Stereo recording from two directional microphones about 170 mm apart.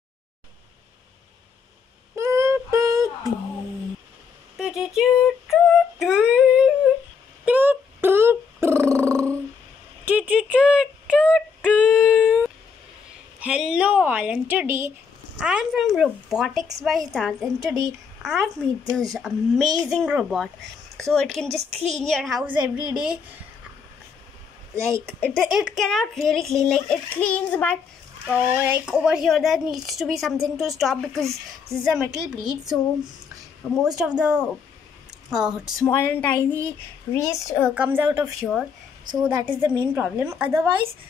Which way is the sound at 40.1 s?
10° right (ahead or behind).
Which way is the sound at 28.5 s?
10° right (ahead or behind).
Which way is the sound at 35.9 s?
15° left (ahead or behind).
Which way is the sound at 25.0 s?
5° left (ahead or behind).